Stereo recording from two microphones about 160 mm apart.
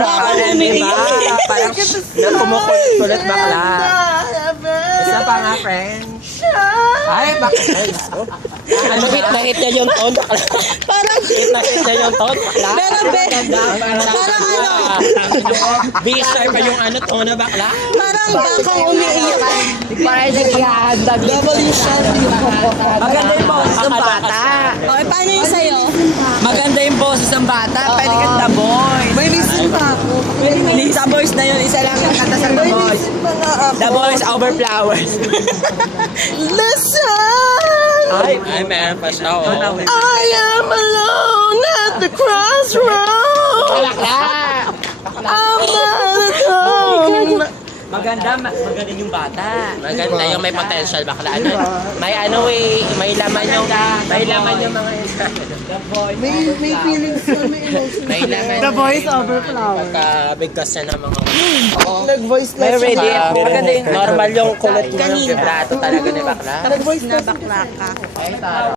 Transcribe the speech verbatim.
Parang kumukulit bakla. Isa pa nga, French. Ay, bakit? Hit niya yung tone, bakla. Parang hit niya yung tone, bakla. Pero, parang ano. B-star pa yung ano, tone, bakla. Parang bakang umiiyak. Parang nag-ihandag. W siya. Maganda yung boses ng bata. Okay, paano yung sa'yo? Maganda yung boses ng bata. Pwede kang The Boys. May listen pa ako. Lisa Boys na yun. Isa lang yung kanta sa The Boys. The Boys over flowers. Listen! Ay, ay, meron pa siya. I am alone at the crossroads. I'm not alone. Maganda, magaling yung bata. Maganda yung may potential bakla. Ano? May ano eh, may laman yung, may laman yung mga The Boys. May, may feelings yun, may emotions. May laman. The Boys over flowers. Pagkabigkas na ng mga nag-voice na siya. Maganda yung normal yung kulit mo yung vibrato talaga ni bakla. Nag-voice na bakla ka.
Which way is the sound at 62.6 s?
Centre (ahead or behind).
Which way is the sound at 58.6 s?
Centre (ahead or behind).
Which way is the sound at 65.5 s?
10° right (ahead or behind).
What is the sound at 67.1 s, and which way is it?
Speech, 75° right (ahead or behind).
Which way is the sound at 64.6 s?
75° right (ahead or behind).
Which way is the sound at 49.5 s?
5° right (ahead or behind).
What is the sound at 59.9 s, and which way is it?
Speech, 60° right (ahead or behind).